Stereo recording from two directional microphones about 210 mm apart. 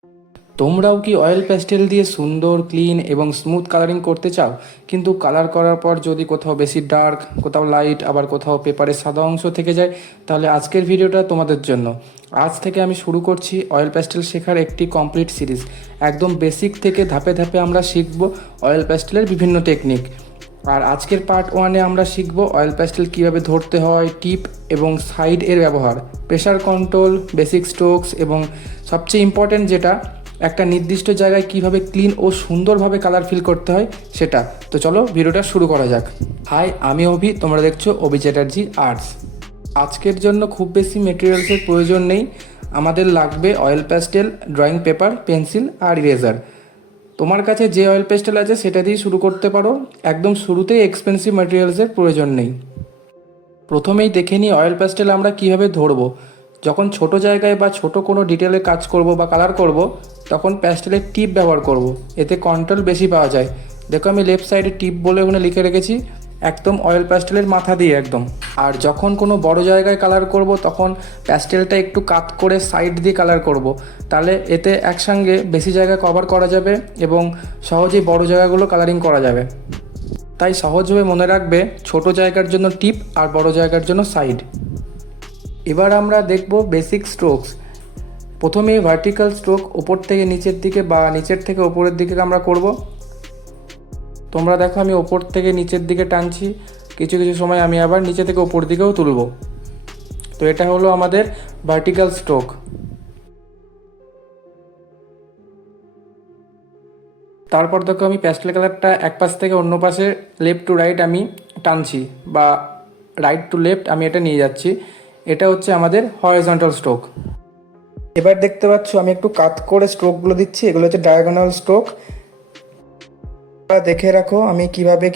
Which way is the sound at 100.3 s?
25° right (ahead or behind).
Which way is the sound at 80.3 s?
45° right (ahead or behind).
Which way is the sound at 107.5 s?
25° right (ahead or behind).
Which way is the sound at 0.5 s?
35° right (ahead or behind).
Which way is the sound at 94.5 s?
25° right (ahead or behind).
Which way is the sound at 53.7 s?
35° right (ahead or behind).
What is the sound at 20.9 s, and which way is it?
Speech, 45° right (ahead or behind).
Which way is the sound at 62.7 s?
35° right (ahead or behind).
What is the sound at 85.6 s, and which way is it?
Speech, 35° right (ahead or behind).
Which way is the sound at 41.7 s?
35° right (ahead or behind).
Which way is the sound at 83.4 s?
45° right (ahead or behind).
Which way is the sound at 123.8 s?
40° right (ahead or behind).